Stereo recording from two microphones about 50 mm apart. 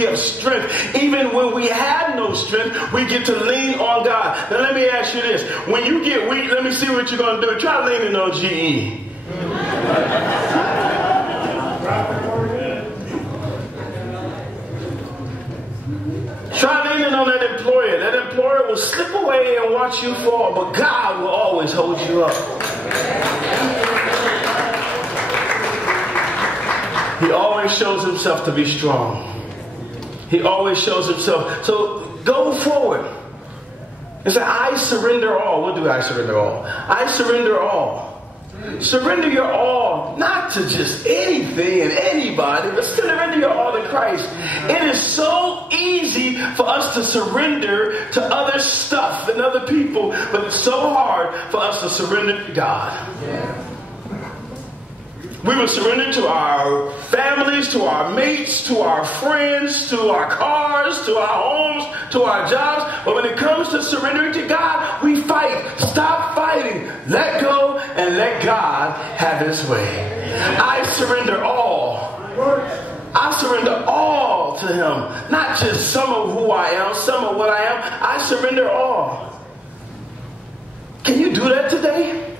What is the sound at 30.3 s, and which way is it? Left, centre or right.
A man's voice, right.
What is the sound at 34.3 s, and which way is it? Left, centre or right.
A man's voice, right.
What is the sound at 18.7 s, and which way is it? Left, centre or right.
A man's voice, right.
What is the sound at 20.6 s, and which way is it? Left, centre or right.
A man's voice, right.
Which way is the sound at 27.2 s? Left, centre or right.
Right.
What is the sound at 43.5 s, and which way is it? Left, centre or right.
A man's voice, centre.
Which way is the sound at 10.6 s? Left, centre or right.
Left.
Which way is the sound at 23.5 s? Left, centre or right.
Centre.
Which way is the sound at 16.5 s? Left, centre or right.
Right.